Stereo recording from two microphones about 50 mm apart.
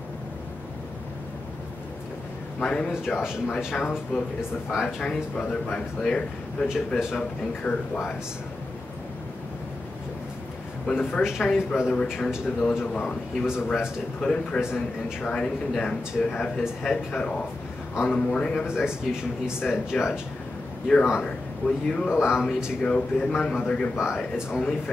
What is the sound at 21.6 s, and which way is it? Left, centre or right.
A man's voice, left.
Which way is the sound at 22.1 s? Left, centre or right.
Left.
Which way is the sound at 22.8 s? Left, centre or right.
Centre.